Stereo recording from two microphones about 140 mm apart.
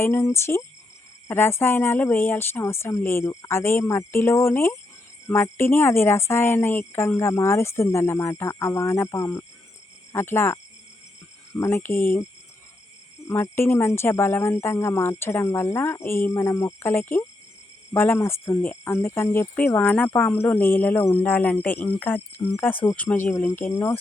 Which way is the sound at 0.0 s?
20° left (ahead or behind).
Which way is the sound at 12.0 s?
20° left (ahead or behind).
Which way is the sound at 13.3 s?
20° left (ahead or behind).